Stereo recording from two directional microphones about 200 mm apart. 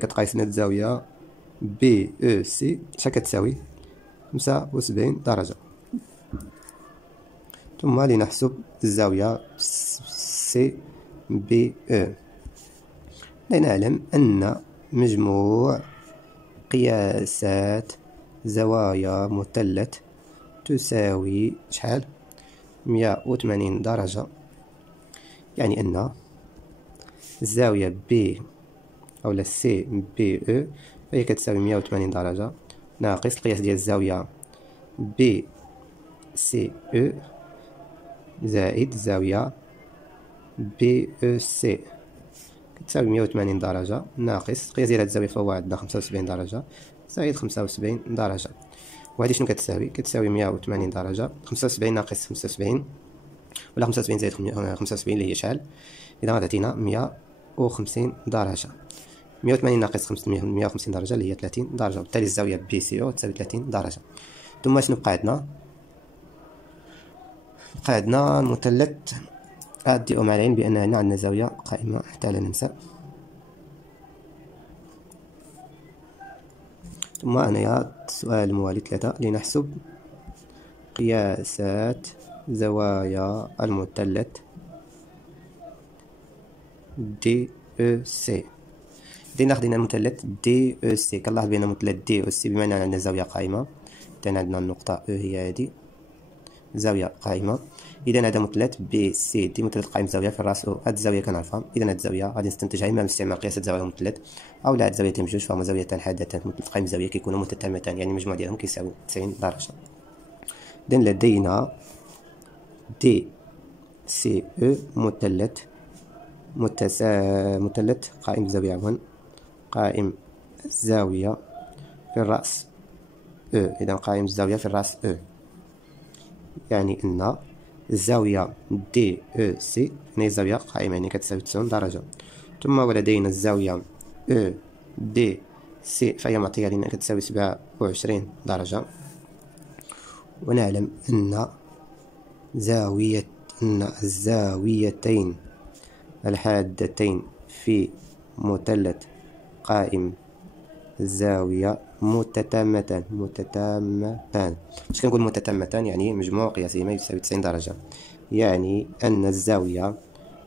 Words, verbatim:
كتقيس لنا الزاوية بي او سي شحال كتساوي خمسة وسبعين درجة. ثم لنحسب الزاوية سي بي او. لنعلم أن مجموع قياسات زوايا مثلث تساوي شحال؟ مية وثمانين درجة. يعني أن الزاوية بي أو سي بي او فهي كتساوي مية وثمانين درجة ناقص القياس ديال الزاوية بي سي او زائد الزاوية بي او سي كتساوي مية وثمانين درجة ناقص القياس ديال هاد الزاوية فهو عندنا خمسة وسبعين درجة زائد خمسة وسبعين درجة. وهادي شنو كتساوي؟ كتساوي مية وثمانين درجة خمسة وسبعين ناقص خمسة وسبعين ولا خمسة وسبعين زائد خمسة وسبعين اللي هي شحال؟ إذا غتعطينا مية وخمسين درجة. مية وثمانين ناقص خمسمية مية وخمسين درجة اللي هي ثلاثين درجة، وبالتالي الزاوية بي سي او تساوي ثلاثين درجة. ثم شنو بقى عندنا؟ بقى عندنا مثلث أديو مع العلم بأن هنا عندنا زاوية قائمة حتى لا ننسى. ثم هنايا السؤال الموالي ثلاثة لنحسب قياسات زوايا المثلث دي او سي. بدينا خدينا المثلث دي او سي، كنلاحظ بأن مثلث دي او سي بما أن عندنا زاوية قائمة، إذا عندنا النقطة او هي هذه زاوية قائمة. إذا هذا مثلث بي سي دي مثلث قائم زاوية في الراس، هاد الزاوية كنعرفها، إذا هاد الزاوية غادي نستنتجها إما باستعمال قياس زاوية المثلث أو لا هاد زاويتين بجوج فهما زاويتان حادتان مثلث قائم زاوية كيكونوا متتامتان، يعني المجموع ديالهم كيساوي تسعين درجة. إذا لدينا دي سي او مثلث متسا مثلث قائم زاوية عفوا قائم الزاوية في الرأس او. إذا قائم الزاوية في الرأس او يعني أن الزاوية دي او سي هي زاوية قائمة يعني كتساوي تسعين درجة. ثم ولدينا الزاوية او دي سي فهي معطية لنا كتساوي سبعة وعشرين درجة. ونعلم أن زاوية أن الزاويتين الحادتين في مثلث قائم الزاوية متتامتان متتامتان. اش كنقول متتامتان؟ يعني مجموع قياسهما يساوي تسعين درجة، يعني أن الزاوية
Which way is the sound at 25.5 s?
10° left (ahead or behind).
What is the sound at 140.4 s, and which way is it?
Speech, 15° left (ahead or behind).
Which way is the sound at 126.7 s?
10° left (ahead or behind).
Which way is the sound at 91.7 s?
15° left (ahead or behind).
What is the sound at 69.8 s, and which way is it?
Speech, 20° left (ahead or behind).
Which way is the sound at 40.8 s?
5° left (ahead or behind).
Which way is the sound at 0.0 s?
10° left (ahead or behind).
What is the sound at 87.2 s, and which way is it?
Speech, 5° left (ahead or behind).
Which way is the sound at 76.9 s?
10° left (ahead or behind).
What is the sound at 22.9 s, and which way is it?
Speech, 5° left (ahead or behind).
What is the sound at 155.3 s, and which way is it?
Speech, 5° right (ahead or behind).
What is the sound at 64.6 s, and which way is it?
Speech, 15° left (ahead or behind).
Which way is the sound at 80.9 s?
10° left (ahead or behind).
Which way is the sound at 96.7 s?
10° left (ahead or behind).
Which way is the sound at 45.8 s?
5° left (ahead or behind).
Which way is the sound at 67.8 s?
Centre (ahead or behind).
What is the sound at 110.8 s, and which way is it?
A man's voice, 15° left (ahead or behind).